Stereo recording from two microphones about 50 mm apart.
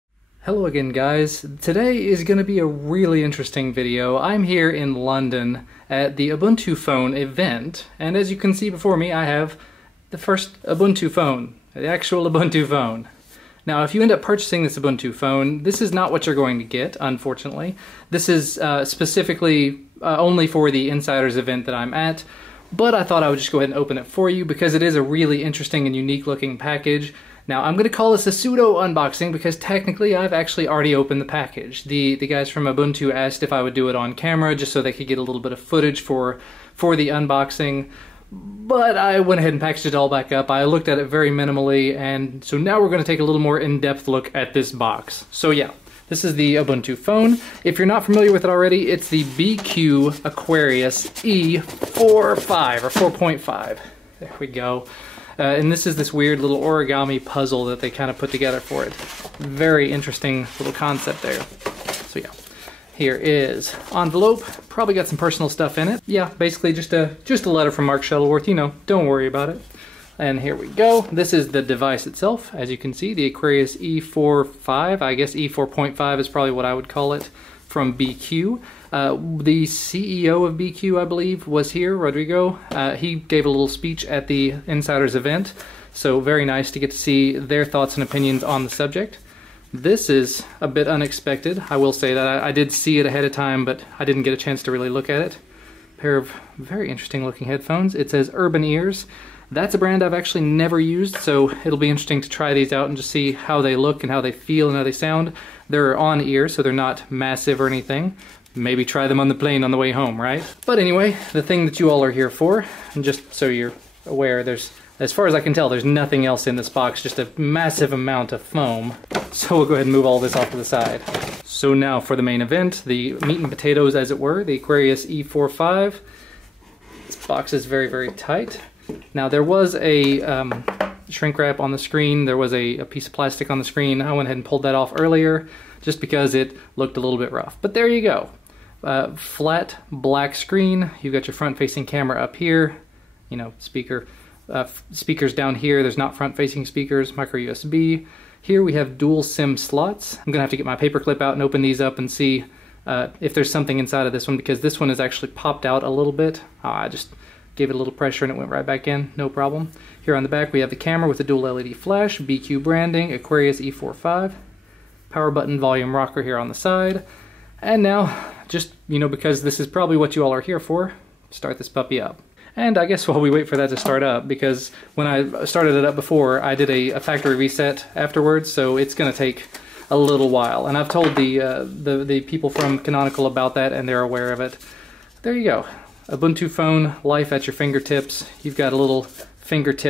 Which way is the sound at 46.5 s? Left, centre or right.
Centre.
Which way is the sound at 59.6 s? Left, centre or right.
Centre.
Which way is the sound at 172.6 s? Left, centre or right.
Centre.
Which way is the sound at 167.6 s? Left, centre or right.
Left.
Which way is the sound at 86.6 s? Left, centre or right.
Left.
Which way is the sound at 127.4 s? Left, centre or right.
Left.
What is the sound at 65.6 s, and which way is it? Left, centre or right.
Speech, centre.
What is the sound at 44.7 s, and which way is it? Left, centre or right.
Speech, centre.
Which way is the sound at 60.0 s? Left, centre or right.
Left.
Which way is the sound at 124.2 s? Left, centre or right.
Centre.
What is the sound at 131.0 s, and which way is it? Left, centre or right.
Speech, left.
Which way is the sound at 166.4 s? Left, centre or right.
Left.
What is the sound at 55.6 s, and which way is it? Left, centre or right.
Speech, left.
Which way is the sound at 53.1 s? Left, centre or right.
Left.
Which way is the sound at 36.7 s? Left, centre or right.
Centre.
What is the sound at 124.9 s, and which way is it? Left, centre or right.
Speech, left.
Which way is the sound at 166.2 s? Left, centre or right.
Centre.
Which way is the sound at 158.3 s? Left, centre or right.
Centre.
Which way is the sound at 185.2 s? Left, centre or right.
Left.